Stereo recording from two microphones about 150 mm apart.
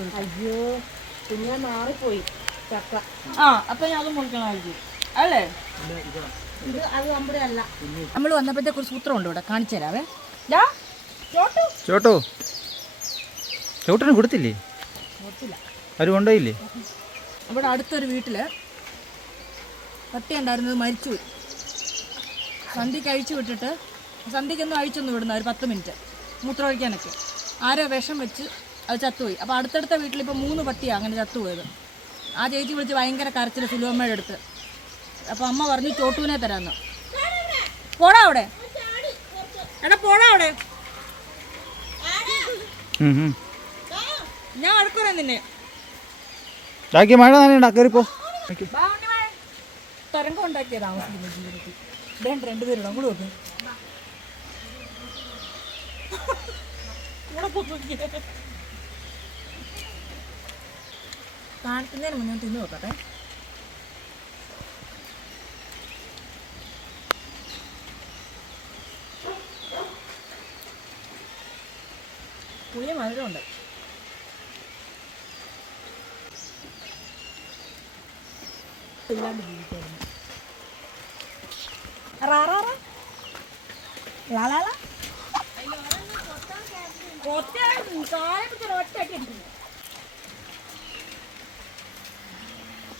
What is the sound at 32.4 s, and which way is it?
Speech, 5° right (ahead or behind).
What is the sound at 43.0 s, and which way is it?
Speech, 10° right (ahead or behind).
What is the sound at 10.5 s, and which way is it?
Speech, 5° left (ahead or behind).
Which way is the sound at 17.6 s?
35° left (ahead or behind).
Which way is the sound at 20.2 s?
10° right (ahead or behind).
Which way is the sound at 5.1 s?
Centre (ahead or behind).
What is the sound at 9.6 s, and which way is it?
Speech, 15° right (ahead or behind).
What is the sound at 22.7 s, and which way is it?
Speech, 15° right (ahead or behind).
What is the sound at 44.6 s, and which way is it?
Speech, 90° right.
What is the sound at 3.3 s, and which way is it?
Speech, centre (ahead or behind).